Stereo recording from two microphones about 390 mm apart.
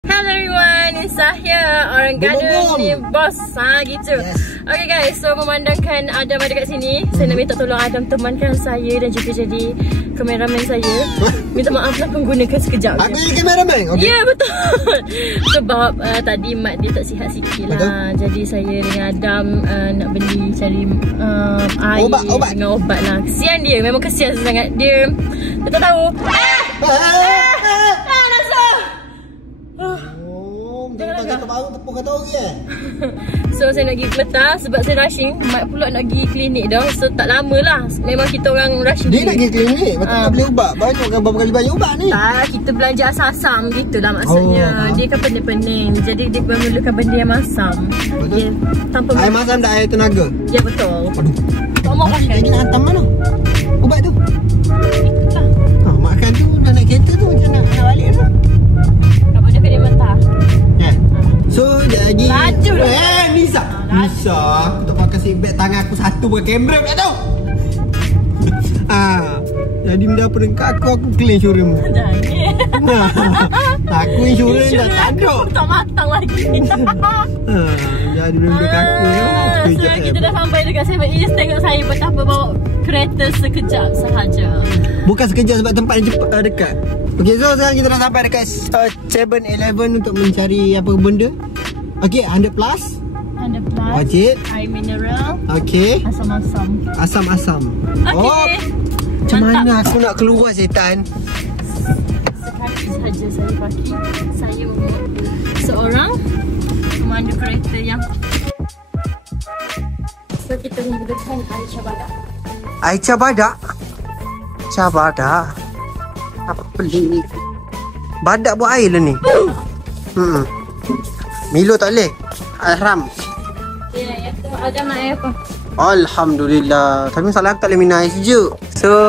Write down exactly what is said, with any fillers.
Hello everyone, Nisa here, orang gaduh ni bos. Ha gitu. Yes. Okay guys, so memandangkan Adam ada kat sini, hmm. saya nak minta tolong Adam temankan saya dan juga jadi kameraman saya. Minta maaf lah menggunakan sekejap. Aku jadi kameraman? Okay. Ya yeah, betul. Sebab uh, tadi mat dia tak sihat sikit lah. Betul? Jadi saya dengan Adam uh, nak beli cari uh, air obat, obat. dengan obat lah. Kesian dia, memang kesian sangat dia. Dia tak tahu. Ah! Ah! Ah! Nasab! Oh, jangan kata baru tepuk kata orang eh. So saya nak pergi petang sebab saya rushing. Mat pula nak pergi klinik dah. So tak lama lah. Memang kita orang rushing. Dia nak pergi klinik? Betul nak beli ubat? Banyak kan berapa kali banyak ubat ni? Tak, kita belanja asam-asam gitu lah maksudnya. Oh, dia kan pening-pening. Jadi dia memerlukan benda yang masam. Betul? Tanpa air masam dan air tenaga? Ya betul. Aduh. Tak mau makan. Lagi nak hantam mana? Ubat tu? Itulah. Ha, makan tu dah naik kereta tu macam nak, nak balik tu. Apa dia kena mentah? Ya. Yeah. So jadi laju dah. Eh Nisa. Nisa, aku tak pakai seatbelt, tangan aku satu pakai kamera pula tu. Ah. Jadi benda apa dengan aku, aku claim insurans. Jangan. Nah. Aku insurans dah tak ada. Tak matang lagi. Ha, jadi benda aku ni. So kita dah sampai dekat seven Eleven. Tengok saya betapa bawa kereta sekejap sahaja. Bukan sekejap sebab tempat yang cepat uh, dekat. Okey, so sekarang kita dah sampai dekat uh, seven Eleven untuk mencari apa benda. Okey, one hundred plus. one hundred plus. Wajib. Air mineral. Okey. Asam-asam. Asam-asam. Okey. Oh, macam mana aku nak keluar setan? Sekali sahaja saya parking. Saya seorang pemandu kereta yang. So kita menggunakan air cabadak. Air cabadak? Cabadak? Apa pelik? Badak buat air lah ni. Hmm. Milo tak boleh? Haram. Ya, ya tu Adam nak air apa? Alhamdulillah. Tapi masalah aku tak boleh minum air sejuk. So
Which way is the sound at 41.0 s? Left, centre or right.
Centre.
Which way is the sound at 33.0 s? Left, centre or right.
Centre.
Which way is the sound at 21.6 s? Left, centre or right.
Centre.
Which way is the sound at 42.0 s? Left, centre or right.
Centre.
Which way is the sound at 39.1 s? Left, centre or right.
Centre.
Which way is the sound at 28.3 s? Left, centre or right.
Centre.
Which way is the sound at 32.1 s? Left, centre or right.
Centre.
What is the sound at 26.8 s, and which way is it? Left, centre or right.
Speech, centre.